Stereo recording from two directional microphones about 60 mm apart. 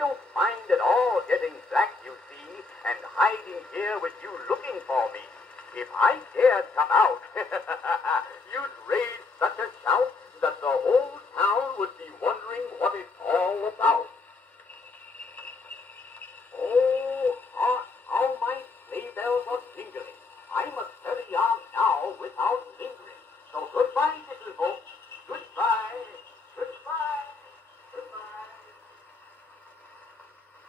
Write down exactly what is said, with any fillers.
You'll find it all getting black, you see, and hiding here with you looking for me. If I dared come out, you'd raise such a shout that the whole town would be wondering what it's all about. Oh, hark, how my sleigh bells are jingling. I must hurry on now without lingering. So goodbye, little folks. Goodbye. Goodbye.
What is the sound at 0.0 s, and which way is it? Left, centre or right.
Radio, centre.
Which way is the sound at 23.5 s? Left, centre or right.
Left.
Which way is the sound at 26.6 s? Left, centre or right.
Left.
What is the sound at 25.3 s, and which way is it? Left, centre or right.
Synthetic singing, left.